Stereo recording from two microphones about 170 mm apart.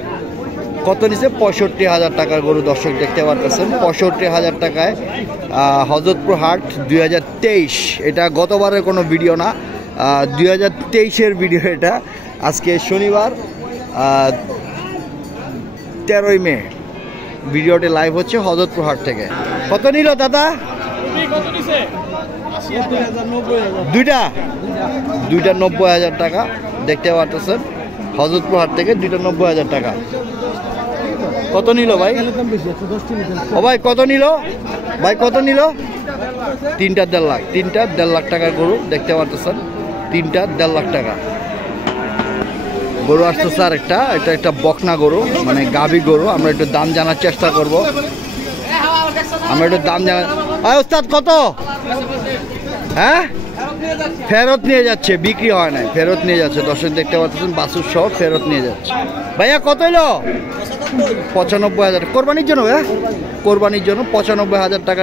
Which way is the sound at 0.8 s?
5° right (ahead or behind).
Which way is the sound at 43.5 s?
5° right (ahead or behind).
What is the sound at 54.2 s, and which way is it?
Speech, 10° right (ahead or behind).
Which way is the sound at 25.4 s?
5° right (ahead or behind).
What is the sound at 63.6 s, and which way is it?
A man's voice, 5° right (ahead or behind).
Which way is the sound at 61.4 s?
10° right (ahead or behind).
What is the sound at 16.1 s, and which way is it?
A man's voice, 15° right (ahead or behind).